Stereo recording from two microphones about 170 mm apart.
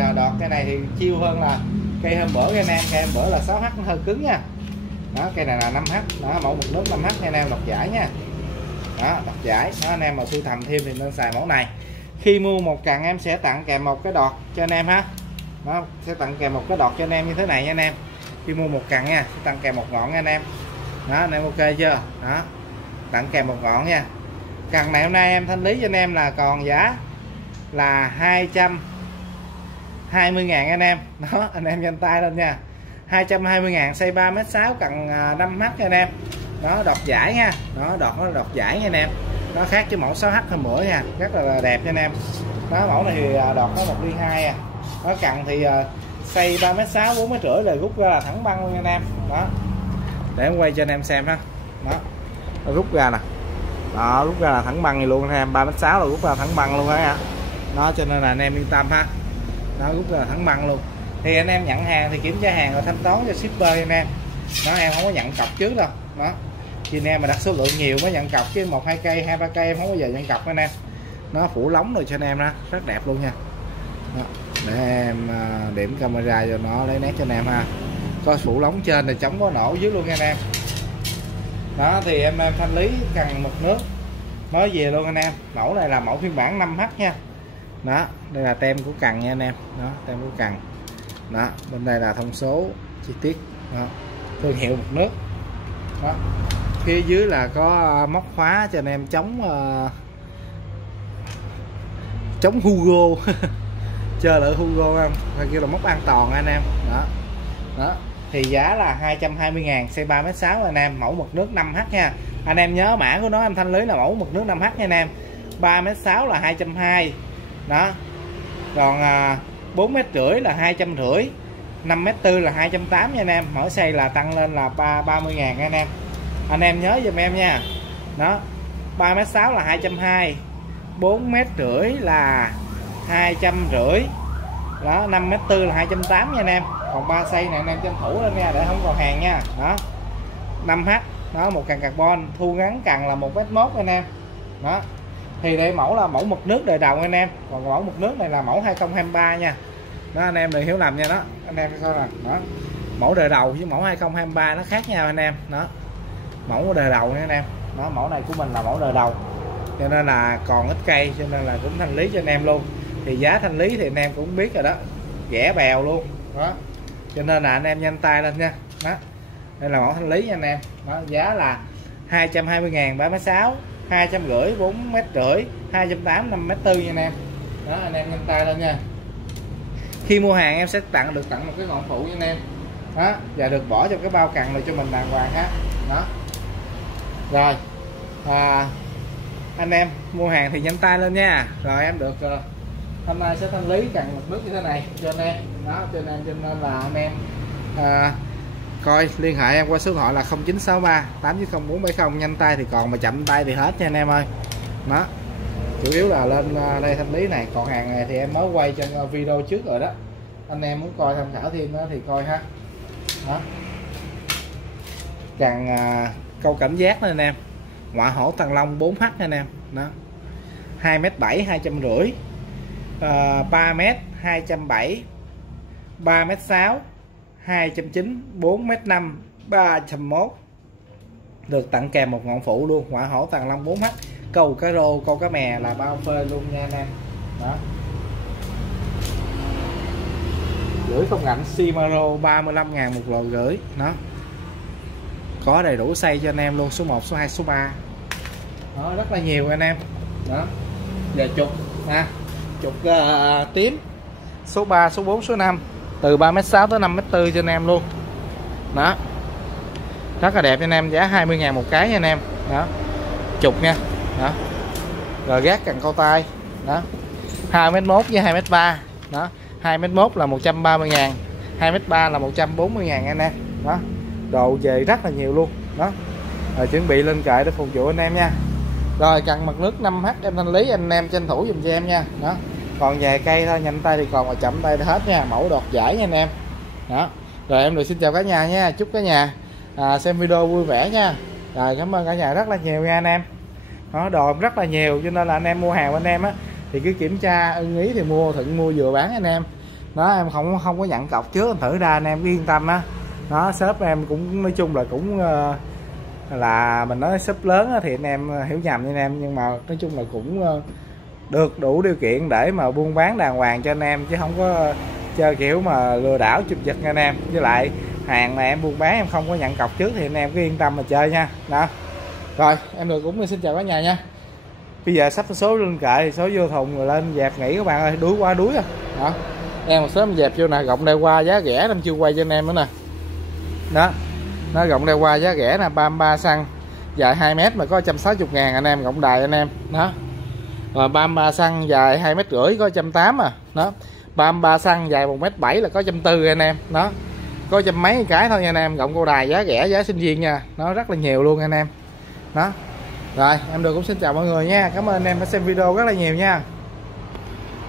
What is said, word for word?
Đọt cây này thì chiêu hơn là cây hôm bữa cây nam, cây hôm bữa là sáu H nó hơi cứng nha. Đó, cây này là năm H, đó, mẫu mực nước năm H anh em đọc giải nha. Đó, đọc giải, đó, anh em mà thu thầm thêm thì nên xài mẫu này. Khi mua một cần em sẽ tặng kèm một cái đọt cho anh em ha. Đó, sẽ tặng kèm một cái đọt cho anh em như thế này nha anh em. Khi mua một cần nha, sẽ tặng kèm một ngọn nha anh em. Đó, anh em ok chưa? Đó, tặng kèm một ngọn nha. Cần này hôm nay em thanh lý cho anh em là còn giá là hai trăm hai mươi ngàn anh em. Đó, anh em nhanh tay lên nha. hai trăm hai mươi ngàn, size ba mét sáu, cần năm H anh em. Đó, đọt giải nha. Đó, đọt nó đọt giải nha anh em. Nó khác với mẫu sáu H hôm bữa nha, rất là đẹp nha anh em. Đó, mẫu này thì đọt có một ly hai à. Nó cần thì size ba mét sáu, bốn mét rưỡi là rút ra là thẳng băng luôn nha anh em. Đó, để em quay cho anh em xem ha. Đó, nó rút ra nè. Đó, rút ra là thẳng băng này luôn anh em. ba mét sáu là rút ra thẳng băng luôn á. Đó, cho nên là anh em yên tâm ha. Nó rút ra là thẳng băng luôn. Thì anh em nhận hàng thì kiểm tra hàng và thanh toán cho shipper anh em. Đó, em không có nhận cọc trước đâu. Đó, khi anh em mà đặt số lượng nhiều mới nhận cọc, chứ một hai cây, hai ba cây em không bao giờ nhận cọc anh em. Nó phủ lóng rồi cho anh em đó, rất đẹp luôn nha. Đó, để em điểm camera cho nó lấy nét cho anh em ha. Coi phủ lóng trên thì chống có nổ dưới luôn nha anh em. Đó, thì em em thanh lý cần mực nước mới về luôn anh em. Mẫu này là mẫu phiên bản năm H nha. Đó, đây là tem của cần nha anh em. Đó, tem của cần. Đó, bên đây là thông số chi tiết. Đó, thương hiệu mực nước. Đó, phía dưới là có móc khóa cho anh em chống uh, chống Hugo. Chơi lại Hugo không? Hay kêu là móc an toàn anh em. Đó. Đó, thì giá là hai trăm hai mươi ngàn, size ba mét sáu anh em, mẫu mực nước năm H nha. Anh em nhớ mã của nó em thanh lý là mẫu mực nước năm H nha anh em. ba mét sáu là hai trăm hai mươi. Đó. Còn uh, bốn mét rưỡi là hai trăm rưỡi, năm mét tư là hai trăm tám mươi nha anh em. Mỗi size là tăng lên là ba mươi ngàn anh em. Anh em nhớ giùm em nha. Đó, ba mét sáu là hai trăm hai mươi, bốn mét rưỡi là hai trăm rưỡi. Đó, năm mét tư là hai trăm tám mươi nha anh em. Còn ba size này anh em tranh thủ lên nha để không còn hàng nha. Đó, năm H. Đó, một cần carbon, thu ngắn cần là một mét mốt anh em. Đó, thì đây mẫu là mẫu mực nước đời đầu anh em. Còn mẫu mực nước này là mẫu hai không hai ba nha. Đó, anh em đừng hiểu lầm nha. Đó, anh em coi nè. Đó, mẫu đời đầu với mẫu hai không hai ba nó khác nhau anh em. Đó, mẫu đời đầu nha anh em. Đó, mẫu này của mình là mẫu đời đầu, cho nên là còn ít cây, cho nên là cũng thanh lý cho anh em luôn. Thì giá thanh lý thì anh em cũng biết rồi đó, rẻ bèo luôn. Đó, cho nên là anh em nhanh tay lên nha. Đó, đây là mẫu thanh lý nha anh em. Đó, giá là hai trăm hai mươi ngàn, ba mét sáu, hai trăm rưỡi, bốn mét rưỡi, hai trăm tám mươi, năm mét tư nha anh em. Đó, anh em nhanh tay lên nha. Khi mua hàng em sẽ tặng được tặng một cái ngọn phụ nha anh em. đó, và được bỏ trong cái bao cằn này cho mình đàng hoàng ha. Đó rồi à, anh em mua hàng thì nhanh tay lên nha. Rồi em được uh, hôm nay sẽ thanh lý cằn một bước như thế này cho anh em đó, cho nên cho nên là anh em uh, coi liên hệ em qua số điện thoại là không chín sáu ba tám chín không bốn bảy không, nhanh tay thì còn mà chậm tay thì hết nha anh em ơi. Đó, chủ yếu là lên đây thanh lý này, còn hàng này thì em mới quay trong video trước rồi đó, anh em muốn coi tham khảo thêm đó thì coi ha. Đó, càng câu cảm giác đó anh em, ngoại hổ Thăng Long bốn H anh em. Đó, hai mét bảy hai trăm rưỡi, ba mét hai trăm bảy, ba mét sáu hai trăm chín, bốn mét năm ba trăm mốt, được tặng kèm một ngọn phụ luôn, ngoại hổ Thăng Long bốn H, câu cá rô câu cá mè là bao phê luôn nha anh em. Đó, gửi không ngạnh Shimano ba mươi lăm ngàn một lò gửi. Nó có đầy đủ size cho anh em luôn, số một, số hai, số ba. Đó, rất là nhiều anh em. Đó, giờ trục ha, trục uh, tím số ba, số bốn, số năm, từ ba mét sáu tới năm mét tư cho anh em luôn. Đó, rất là đẹp cho anh em, giá hai mươi ngàn một cái nha anh em. Đó, trục nha. Đó, rồi gác cần câu tay. Đó, hai mét một với hai mét ba. Đó, hai mét một là một trăm ba mươi ngàn, hai mét ba là một trăm bốn mươi ngàn anh em. Đó, đồ về rất là nhiều luôn. Đó, rồi chuẩn bị lên kệ để phục vụ anh em nha. Rồi cần mặt nước năm H em thanh lý, anh em tranh thủ dùm cho em nha. Đó, còn vài cây thôi, nhanh tay thì còn, mà chậm tay thì hết nha, mẫu đọt giải nha anh em. Đó, rồi em được xin chào cả nhà nha, chúc cả nhà à, xem video vui vẻ nha. Rồi cảm ơn cả nhà rất là nhiều nha anh em. Đó, đồ rất là nhiều cho nên là anh em mua hàng của anh em á thì cứ kiểm tra ưng ý thì mua, thuận mua vừa bán anh em. Đó, em không không có nhận cọc trước, thử ra anh em yên tâm á. Đó, shop em cũng nói chung là cũng uh, là mình nói shop lớn á, thì anh em hiểu nhầm anh em, nhưng mà nói chung là cũng uh, được đủ điều kiện để mà buôn bán đàng hoàng cho anh em, chứ không có uh, chơi kiểu mà lừa đảo chụp giật anh em. Với lại hàng này em buôn bán em không có nhận cọc trước thì anh em cứ yên tâm mà chơi nha. Đó, rồi em được cũng xin chào cả nhà nha. Bây giờ sắp số lên kệ thì số vô thùng rồi lên dẹp nghỉ các bạn ơi, đuối quá đuối à. Đó, em một sớm dẹp vô nè, gọng đeo qua giá rẻ em chưa quay cho anh em nữa nè. Đó, nó gọng đeo qua giá rẻ nè, ba mươi ba xăng, dài hai mét mà có một trăm sáu mươi ngàn anh em, gọng đài anh em. Đó, rồi ba mươi ba xăng dài hai mét rưỡi có một trăm tám mươi à. Đó, ba mươi ba xăng dài một mét bảy là có một trăm tư mươi anh em. Đó, có trăm mấy cái thôi nha anh em, gọng câu đài giá rẻ, giá sinh viên nha, nó rất là nhiều luôn anh em. Đó, rồi em được cũng xin chào mọi người nha, cảm ơn anh em đã xem video rất là nhiều nha.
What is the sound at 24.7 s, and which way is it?
A woman's voice, 55° right (ahead or behind).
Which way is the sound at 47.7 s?
45° right (ahead or behind).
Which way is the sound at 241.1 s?
25° right (ahead or behind).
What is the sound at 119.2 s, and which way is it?
A woman's voice, 50° right (ahead or behind).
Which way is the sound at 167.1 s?
60° right (ahead or behind).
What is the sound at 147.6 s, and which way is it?
Speech, 40° right (ahead or behind).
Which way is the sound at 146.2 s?
50° right (ahead or behind).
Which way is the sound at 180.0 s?
60° right (ahead or behind).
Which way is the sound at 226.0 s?
60° right (ahead or behind).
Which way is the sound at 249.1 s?
65° right (ahead or behind).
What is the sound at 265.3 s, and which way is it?
Speech, 15° right (ahead or behind).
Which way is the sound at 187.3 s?
45° right (ahead or behind).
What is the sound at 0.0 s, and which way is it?
Speech, 55° right (ahead or behind).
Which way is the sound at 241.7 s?
45° right (ahead or behind).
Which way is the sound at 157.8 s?
45° right (ahead or behind).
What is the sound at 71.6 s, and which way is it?
Speech, 70° right (ahead or behind).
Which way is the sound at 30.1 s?
55° right (ahead or behind).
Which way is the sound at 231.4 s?
55° right (ahead or behind).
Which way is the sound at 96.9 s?
65° right (ahead or behind).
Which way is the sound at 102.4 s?
70° right (ahead or behind).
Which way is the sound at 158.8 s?
35° right (ahead or behind).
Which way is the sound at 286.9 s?
35° right (ahead or behind).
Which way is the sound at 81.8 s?
55° right (ahead or behind).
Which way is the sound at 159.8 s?
70° right (ahead or behind).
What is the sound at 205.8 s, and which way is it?
Speech, 50° right (ahead or behind).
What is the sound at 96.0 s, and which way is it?
Speech, 50° right (ahead or behind).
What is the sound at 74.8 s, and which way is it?
Speech, 60° right (ahead or behind).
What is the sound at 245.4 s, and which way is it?
Speech, 70° right (ahead or behind).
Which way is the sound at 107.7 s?
65° right (ahead or behind).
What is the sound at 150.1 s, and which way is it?
Speech, 70° right (ahead or behind).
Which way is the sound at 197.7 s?
60° right (ahead or behind).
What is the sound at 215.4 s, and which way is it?
A woman's voice, 45° right (ahead or behind).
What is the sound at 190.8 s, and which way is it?
Speech, 65° right (ahead or behind).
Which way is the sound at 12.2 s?
45° right (ahead or behind).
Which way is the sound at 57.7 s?
35° right (ahead or behind).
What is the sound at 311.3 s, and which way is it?
Speech, 15° right (ahead or behind).